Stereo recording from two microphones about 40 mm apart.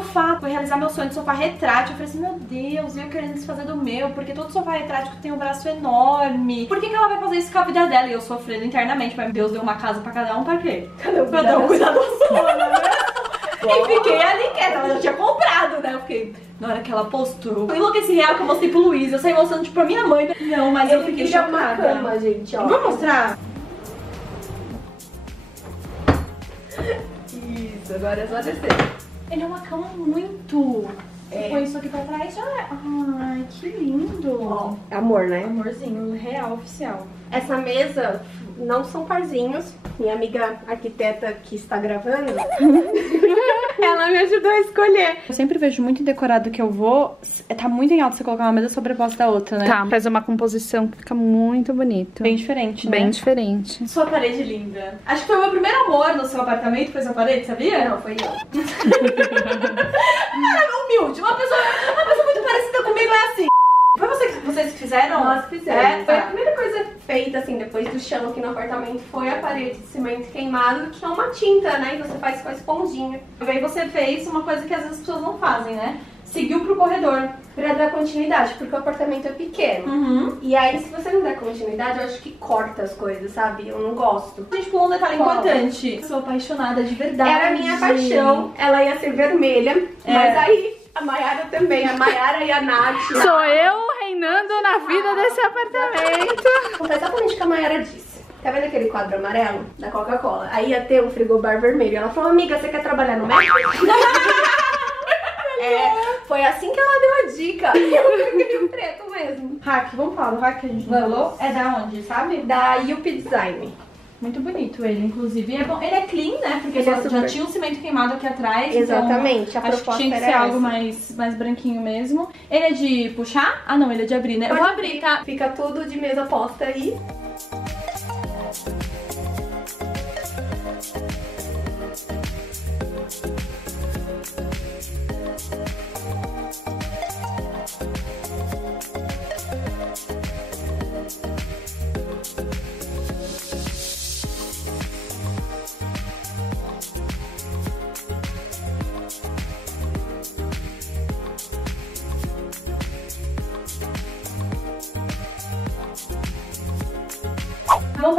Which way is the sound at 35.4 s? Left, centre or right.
Centre.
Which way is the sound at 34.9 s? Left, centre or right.
Right.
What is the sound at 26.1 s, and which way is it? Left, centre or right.
Music, centre.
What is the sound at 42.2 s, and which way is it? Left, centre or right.
Speech, centre.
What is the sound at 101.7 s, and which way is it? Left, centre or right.
A woman's voice, right.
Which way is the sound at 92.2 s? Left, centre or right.
Right.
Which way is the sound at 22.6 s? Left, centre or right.
Centre.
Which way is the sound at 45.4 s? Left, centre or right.
Right.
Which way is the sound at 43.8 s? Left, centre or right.
Left.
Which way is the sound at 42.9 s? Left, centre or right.
Centre.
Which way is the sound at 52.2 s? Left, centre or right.
Right.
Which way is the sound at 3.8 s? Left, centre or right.
Centre.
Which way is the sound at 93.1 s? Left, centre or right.
Centre.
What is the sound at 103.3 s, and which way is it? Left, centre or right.
Boing, centre.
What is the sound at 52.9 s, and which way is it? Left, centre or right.
Speech, centre.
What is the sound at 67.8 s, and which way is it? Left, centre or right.
A woman's voice, centre.